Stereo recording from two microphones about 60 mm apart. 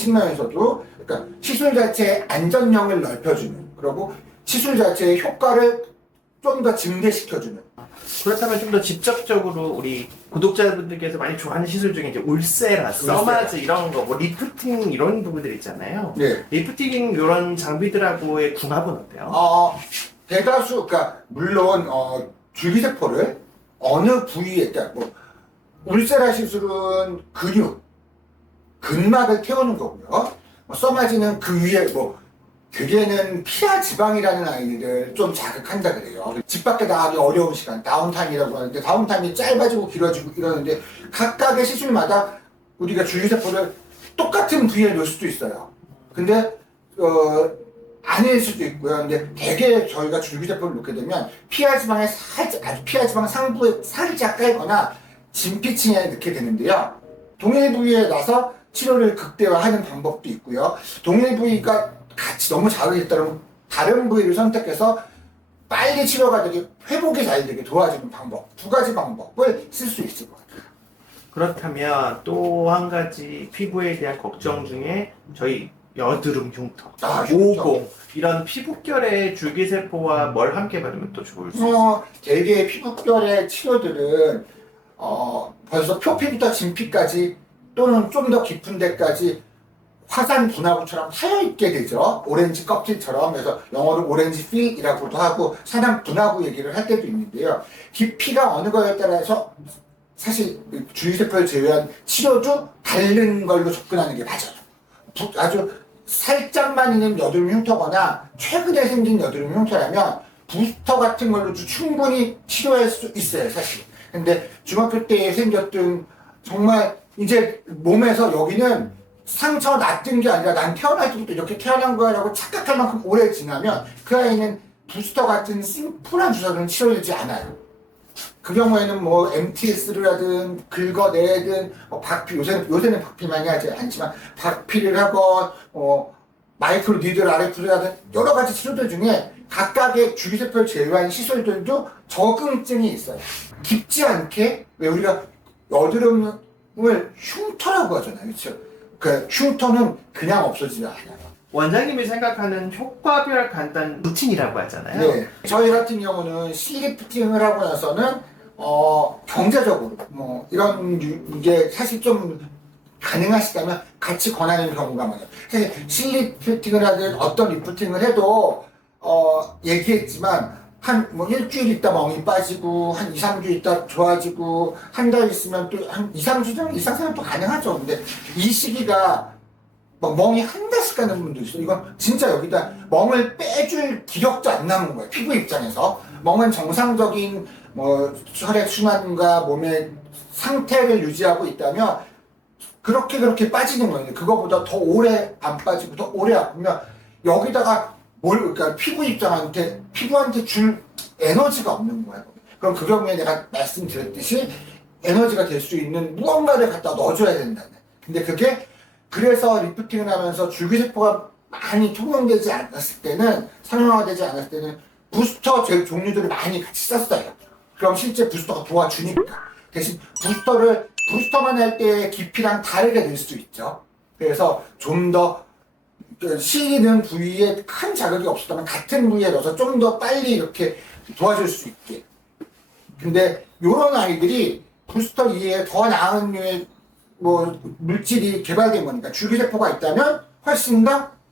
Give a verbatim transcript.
측면에서도 그러니까 시술 자체의 안전력을 넓혀주는, 그리고 시술 자체의 효과를 좀 더 증대시켜주는. 그렇다면 좀 더 직접적으로 우리 구독자분들께서 많이 좋아하는 시술 중에 이제 울세라, 서마즈 이런 거, 뭐 리프팅 이런 부분들 있잖아요. 네. 리프팅 이런 장비들하고의 궁합은 어때요? 어, 대다수, 그러니까 물론 어, 줄기세포를 어느 부위에, 그러니까 뭐 울세라 시술은 근육, 근막을 태우는 거고요. 뭐 서마즈는 그 위에 뭐 대개는 피하 지방이라는 아이들을 좀 자극한다 그래요. 집 밖에 나가기 어려운 시간, 다운타임이라고 하는데 다운타임이 짧아지고 길어지고 이러는데 각각의 시술마다 우리가 줄기세포를 똑같은 부위에 넣을 수도 있어요. 근데 어, 아닐 수도 있고요. 근데 대개 저희가 줄기세포를 넣게 되면 피하 지방에 살짝, 아주 피하 지방 상부에 살짝 깔거나 진피층에 넣게 되는데요. 동일 부위에 놔서 치료를 극대화하는 방법도 있고요. 동일 부위가 같이 너무 자극이 있다면 다른 부위를 선택해서 빨리 치료가 되게, 회복이 잘 되게 도와주는 방법, 두 가지 방법을 쓸 수 있을 것 같아요. 그렇다면 또 한 가지 피부에 대한 걱정 중에 저희 여드름 흉터, 아, 모공 이런 피부결의 줄기세포와 뭘 함께 받으면 또 좋을 수 있어요? 어, 대개 피부결의 치료들은 어, 벌써 표피부터 진피까지 또는 좀 더 깊은 데까지 화산 분화구처럼 파여있게 되죠. 오렌지 껍질처럼. 그래서 영어로 오렌지 필이라고도 하고 산화 분화구 얘기를 할 때도 있는데요. 깊이가 어느 거에 따라서 사실 줄기세포를 제외한 치료도 다른 걸로 접근하는 게 맞아요. 아주 살짝만 있는 여드름 흉터거나 최근에 생긴 여드름 흉터라면 부스터 같은 걸로 충분히 치료할 수 있어요, 사실. 근데 중학교 때 생겼던 정말 이제 몸에서 여기는 상처 났던 게 아니라 난 태어날 때부터 이렇게 태어난 거야 라고 착각할 만큼 오래 지나면 그 아이는 부스터 같은 심플한 주사는 치료되지 않아요. 그 경우에는 뭐 엠티에스를 하든 긁어내든 뭐 박피, 요새는, 요새는 박피 많이 하지 않지만 박피를 하건 어, 마이크로 니들 알에프를 하든 여러 가지 치료들 중에 각각의 줄기세포를 제외한 시술들도 적응증이 있어요. 깊지 않게, 왜 우리가 여드름을 흉터라고 하잖아요, 그렇죠? 그 흉터는 그냥 없어지지 않아요. 원장님이 생각하는 효과별 간단 루틴이라고 하잖아요. 네. 저희 같은 경우는 실리프팅을 하고 나서는 어, 경제적으로 뭐 이런 이게 사실 좀 가능하시다면 같이 권하는 경우가 많아요. 사실 실리프팅을 하든 어떤 리프팅을 해도 어, 얘기했지만 한 뭐 일주일 있다 멍이 빠지고 한 이, 삼 주 있다 좋아지고 한 달 있으면 또 한 이, 삼 주 이상은 또 가능하죠. 근데 이 시기가 뭐 멍이 한 달씩 가는 분도 있어요. 이건 진짜 여기다 멍을 빼줄 기력도 안 남은 거예요. 피부 입장에서. 멍은 정상적인 뭐 혈액순환과 몸의 상태를 유지하고 있다면 그렇게 그렇게 빠지는 거예요. 그거보다 더 오래 안 빠지고 더 오래 아프면 여기다가 뭘, 그러니까 피부 입장한테, 피부한테 줄 에너지가 없는 거야. 그럼 그 경우에 내가 말씀드렸듯이 에너지가 될 수 있는 무언가를 갖다 넣어줘야 된다네. 근데 그게, 그래서 리프팅을 하면서 줄기세포가 많이 통용되지 않았을 때는, 상용화되지 않았을 때는 부스터 종류들을 많이 같이 썼어요. 그럼 실제 부스터가 도와주니까. 대신 부스터를, 부스터만 할 때 깊이랑 다르게 될 수 있죠. 그래서 좀 더, 시리는 부위에 큰 자극이 없었다면 같은 부위에 넣어서 좀 더 빨리 이렇게 도와줄 수 있게. 근데 요런 아이들이 부스터 이외에 더 나은 류의 뭐 물질이 개발된 거니까 줄기세포가 있다면 훨씬 더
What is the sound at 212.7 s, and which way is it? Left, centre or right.
Speech, centre.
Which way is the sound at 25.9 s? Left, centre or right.
Centre.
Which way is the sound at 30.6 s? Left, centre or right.
Centre.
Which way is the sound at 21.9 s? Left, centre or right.
Centre.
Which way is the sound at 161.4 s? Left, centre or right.
Centre.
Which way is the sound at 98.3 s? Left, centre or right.
Centre.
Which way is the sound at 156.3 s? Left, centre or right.
Centre.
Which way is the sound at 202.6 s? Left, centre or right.
Centre.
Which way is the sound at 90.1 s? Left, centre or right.
Centre.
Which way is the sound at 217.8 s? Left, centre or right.
Centre.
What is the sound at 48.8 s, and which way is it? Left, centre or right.
Speech, centre.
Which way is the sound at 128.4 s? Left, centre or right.
Centre.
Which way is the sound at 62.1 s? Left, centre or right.
Centre.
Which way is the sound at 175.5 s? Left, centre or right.
Centre.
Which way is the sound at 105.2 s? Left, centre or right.
Centre.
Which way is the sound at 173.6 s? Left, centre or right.
Centre.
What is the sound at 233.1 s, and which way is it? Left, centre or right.
Speech, centre.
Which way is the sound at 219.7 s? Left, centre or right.
Centre.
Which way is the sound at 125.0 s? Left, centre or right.
Centre.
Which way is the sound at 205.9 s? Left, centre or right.
Centre.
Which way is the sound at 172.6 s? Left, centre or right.
Centre.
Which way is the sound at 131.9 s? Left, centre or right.
Centre.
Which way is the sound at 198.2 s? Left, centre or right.
Centre.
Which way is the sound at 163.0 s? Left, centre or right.
Centre.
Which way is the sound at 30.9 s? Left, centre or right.
Centre.